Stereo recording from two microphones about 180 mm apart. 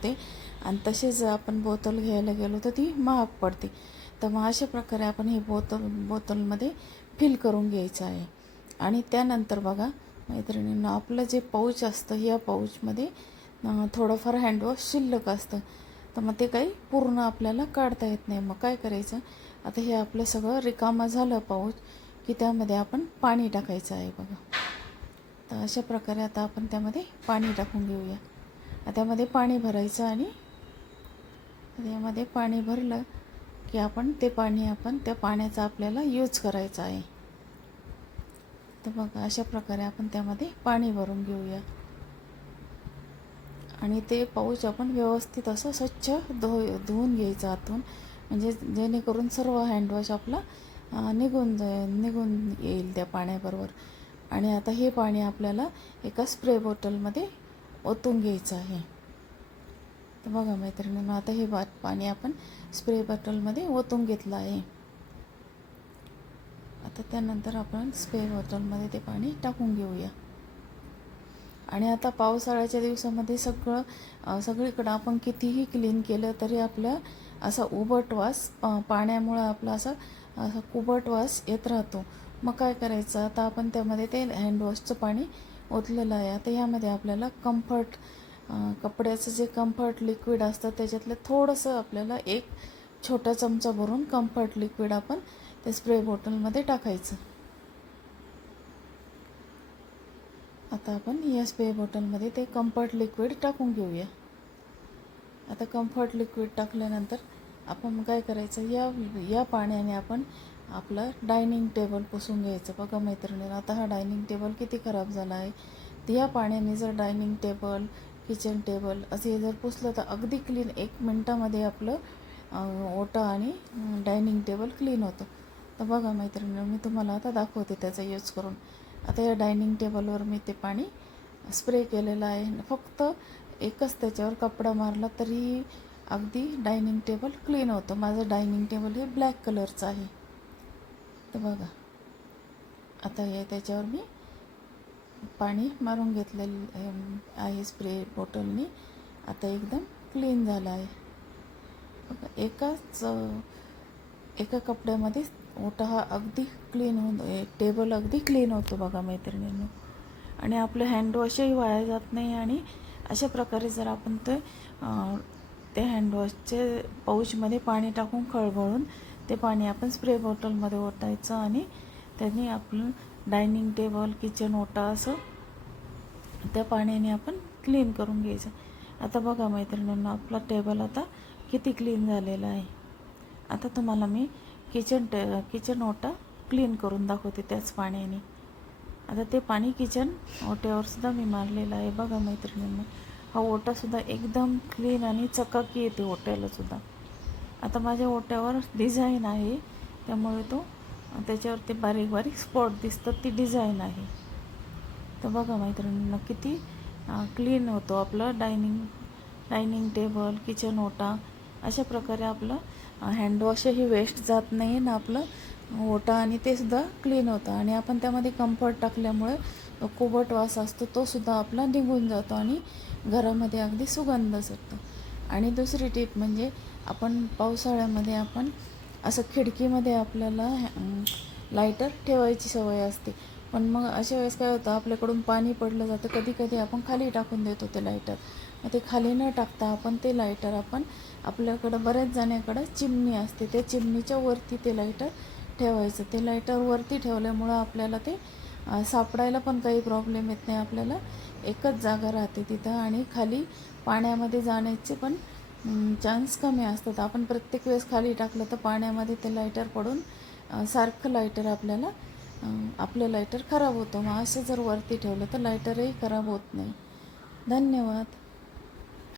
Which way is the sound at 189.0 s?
10° left (ahead or behind).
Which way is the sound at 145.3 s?
20° left (ahead or behind).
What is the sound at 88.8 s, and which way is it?
A woman's voice, 25° left (ahead or behind).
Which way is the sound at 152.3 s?
20° left (ahead or behind).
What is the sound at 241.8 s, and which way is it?
A woman's voice, 25° left (ahead or behind).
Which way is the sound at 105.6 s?
20° left (ahead or behind).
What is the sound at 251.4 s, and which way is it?
A woman's voice, 25° left (ahead or behind).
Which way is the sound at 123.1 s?
20° left (ahead or behind).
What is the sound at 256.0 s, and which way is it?
A woman's voice, 25° left (ahead or behind).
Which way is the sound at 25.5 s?
20° left (ahead or behind).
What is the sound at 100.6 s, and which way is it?
A woman's voice, 20° left (ahead or behind).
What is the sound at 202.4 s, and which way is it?
A woman's voice, 5° left (ahead or behind).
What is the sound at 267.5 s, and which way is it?
A woman's voice, 25° left (ahead or behind).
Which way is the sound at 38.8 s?
20° left (ahead or behind).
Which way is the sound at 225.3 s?
15° left (ahead or behind).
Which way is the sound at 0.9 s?
25° left (ahead or behind).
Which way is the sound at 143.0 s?
20° left (ahead or behind).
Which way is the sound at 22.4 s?
20° left (ahead or behind).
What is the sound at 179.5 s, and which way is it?
A woman's voice, 5° left (ahead or behind).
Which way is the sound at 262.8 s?
25° left (ahead or behind).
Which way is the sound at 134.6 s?
20° left (ahead or behind).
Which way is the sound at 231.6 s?
25° left (ahead or behind).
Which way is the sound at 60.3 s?
20° left (ahead or behind).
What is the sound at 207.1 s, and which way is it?
A woman's voice, 5° left (ahead or behind).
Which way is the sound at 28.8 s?
20° left (ahead or behind).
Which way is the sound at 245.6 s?
25° left (ahead or behind).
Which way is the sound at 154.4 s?
20° left (ahead or behind).